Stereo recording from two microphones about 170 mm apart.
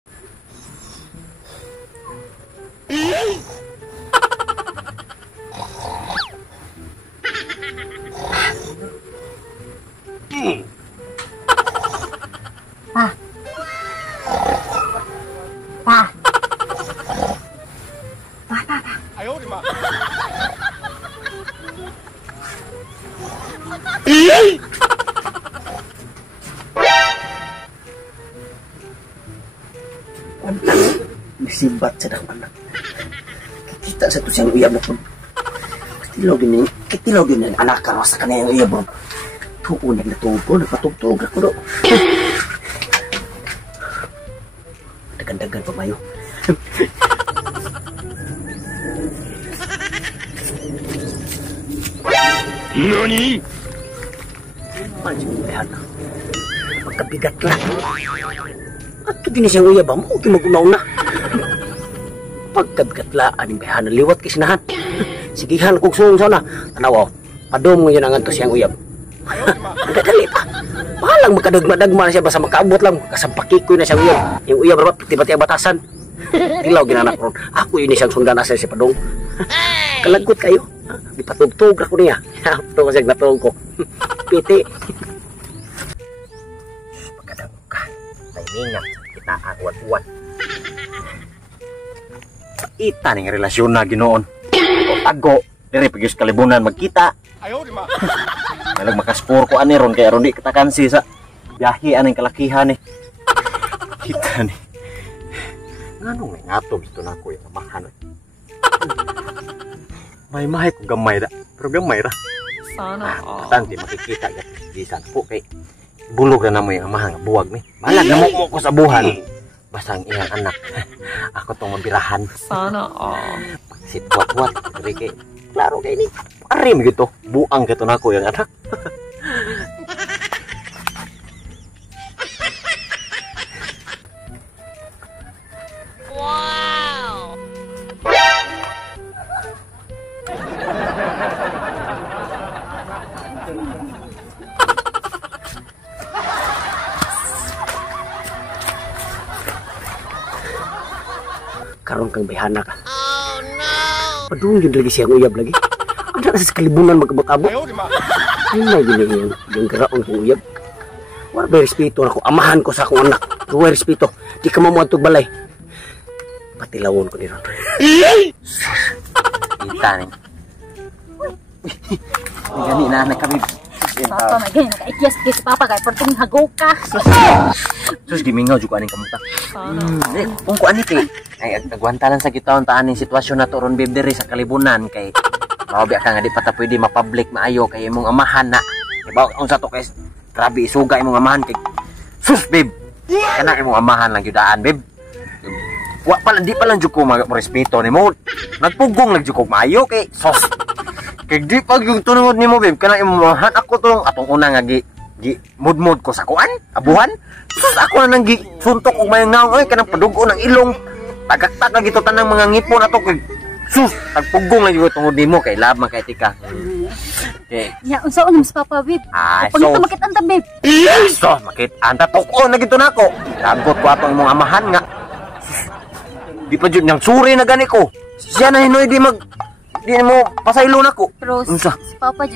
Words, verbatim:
哎呦我的妈！Simbat sedang anak. Kita satu yang iya bro. Ketilaw din ketilaw din anak ka sa kanang iya bro. Tuon na tubo na patugtog ako do. Dagan-dagan pa mayo. Nani? Macam lihat. Pagkabigat lang. At gini siyang iya ba mo gimagunaw na. Pagkabigatlaan yung bayahan na liwat kisinahan. Sigihan kong suong sana. Tanaw, padom ngayon ang antos siyang uyab. Nagdadali pa. Pahalang magkadagma-dagma na siya basta makaabot lang. Kasampakikoy na siyang uyab. Yung uyab rabat, pati-pati ang batasan. Dilaw ginanak ron. Ako yun siyang sundan na siya si Padong. Kalagot kayo. Ipatugtog ako niya. Ito kasi natulog ko. Piti. Pagkadang ka. Taimingan. Kita ang uwan-uwan. Ita ning relasyon na Ginoon. Tago, diri pagis kalibunan magkita. Ayo di ma. Malag makaspor ko ani ron kay aron di kita kansi sa biyahe aning kalakihan ni. Kita ni. Ngano nga ngato gusto nako yung amahan. May mahay ko gamay da. Pero gamay ra. Sana. Ah, tanti makikita gat di sana po kay bulog na namo yung amahan nga buwag ni. Malag na mo ko sa buhan. Basta ang iyang anak. Ako tong mabirahan. Sana oh. Sitwat-wat. Dari kay klaro kay ni. Arim gitu. Buang gitu nako yung anak. Wow. Karon kang bayhana ka. Oh no. Padung yun lagi siyang uyab lagi. Ada sa kalibunan magkabot-abot. Ay na yun yung, yung garaon kong uyab. Wala ba respeto ako. Amahan ko sa akong anak. Wala respeto. Di ka mamuad tog balay. Patilawon ko ni ron. Kita ni. Hindi gani na anak kami. Papa, may ganyan. Naka-ikyas kayo si Papa. Kaya perting hagaw ka. Sus, gimingaw juga aning kamuta. Hmm, kung ko ani kay. Ay, nagwantalan sa kita unta aning sitwasyon na toron babe diri sa kalibunan. Kay, mawabi ka nga di pata pwede mapublic maayo. Kay imong amahan na. Diba, ang sa to kay, grabe isuga imong amahan. Kay, sus, babe. Kana imong amahan lang yudaan, babe. Wa pala, di palang juko mag-respeto ni mo. Nagpugong nagjuko maayo. Kay, sus. Kay di pag yung tunod ni mo, babe, kana imahan ako tong atong una nga gi, gi mood-mood ko sa kuan, abuhan. Sus ako na nang gi suntok og mayangaw oy kanang padugo ng ilong. Tagak-tagak ito tanang mga ngipon ato kay sus tagpugong lang yung tungod nimo kay lab man kay tika. Okay. Ya, unsa unom si Papa, babe? Ah, so makit anta, babe. So makit anta tuko na gito nako. Lagot ko atong imong amahan nga. Di pa jud nang suri na gani ko. Siya na hinoy di mag di mo pasaylo nako. Pero si Papa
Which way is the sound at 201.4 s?
15° left (ahead or behind).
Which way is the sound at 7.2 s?
Centre (ahead or behind).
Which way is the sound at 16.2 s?
Centre (ahead or behind).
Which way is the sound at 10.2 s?
Centre (ahead or behind).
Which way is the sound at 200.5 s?
Centre (ahead or behind).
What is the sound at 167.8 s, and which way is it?
Speech, centre (ahead or behind).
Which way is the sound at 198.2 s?
Centre (ahead or behind).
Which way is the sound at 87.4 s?
10° right (ahead or behind).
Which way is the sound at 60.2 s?
5° left (ahead or behind).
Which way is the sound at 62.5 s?
5° left (ahead or behind).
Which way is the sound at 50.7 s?
Centre (ahead or behind).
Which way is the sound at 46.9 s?
Centre (ahead or behind).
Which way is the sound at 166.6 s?
5° left (ahead or behind).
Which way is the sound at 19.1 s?
Centre (ahead or behind).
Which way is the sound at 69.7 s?
Centre (ahead or behind).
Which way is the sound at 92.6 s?
Centre (ahead or behind).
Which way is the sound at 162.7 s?
5° left (ahead or behind).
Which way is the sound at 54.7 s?
5° left (ahead or behind).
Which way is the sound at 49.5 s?
Centre (ahead or behind).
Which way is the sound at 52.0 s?
Centre (ahead or behind).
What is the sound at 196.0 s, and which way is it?
Speech, 10° left (ahead or behind).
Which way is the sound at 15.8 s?
20° left (ahead or behind).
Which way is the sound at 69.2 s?
Centre (ahead or behind).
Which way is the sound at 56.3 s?
Centre (ahead or behind).